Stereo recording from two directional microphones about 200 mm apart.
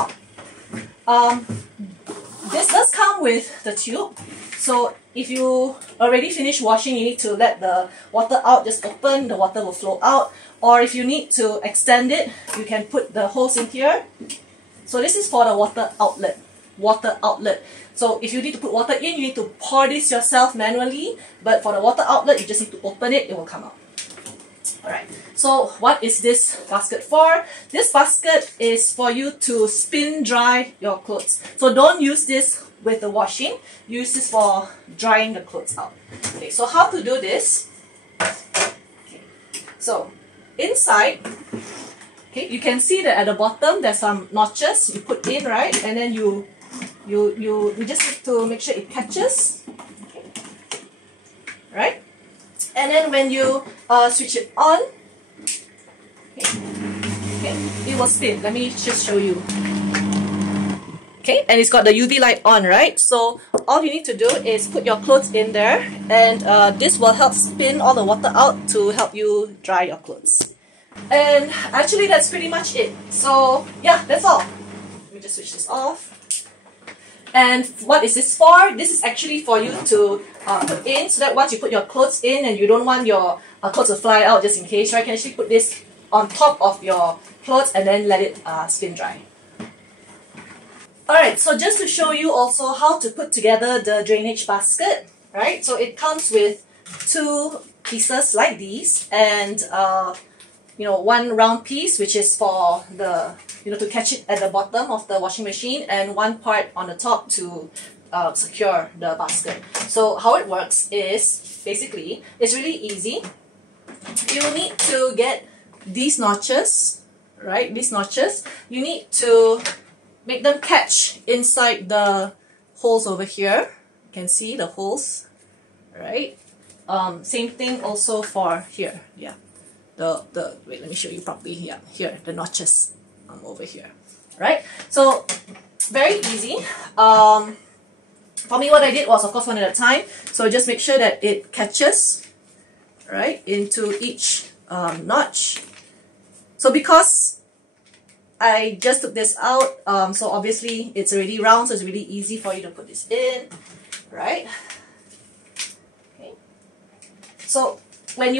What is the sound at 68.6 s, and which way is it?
Speech, 5° left (ahead or behind).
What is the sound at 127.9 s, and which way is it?
Speech, centre (ahead or behind).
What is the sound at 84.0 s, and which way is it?
A woman's voice, 10° left (ahead or behind).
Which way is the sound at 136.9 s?
Centre (ahead or behind).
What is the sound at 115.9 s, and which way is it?
Speech, 15° left (ahead or behind).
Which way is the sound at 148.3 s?
10° left (ahead or behind).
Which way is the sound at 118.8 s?
Centre (ahead or behind).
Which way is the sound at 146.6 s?
15° left (ahead or behind).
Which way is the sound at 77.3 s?
10° left (ahead or behind).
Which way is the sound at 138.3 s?
5° left (ahead or behind).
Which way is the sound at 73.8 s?
10° left (ahead or behind).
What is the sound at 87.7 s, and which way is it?
A woman's voice, 10° left (ahead or behind).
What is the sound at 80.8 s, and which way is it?
A woman's voice, 5° left (ahead or behind).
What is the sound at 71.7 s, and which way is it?
A woman's voice, 10° left (ahead or behind).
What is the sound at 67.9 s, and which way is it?
A woman's voice, 20° left (ahead or behind).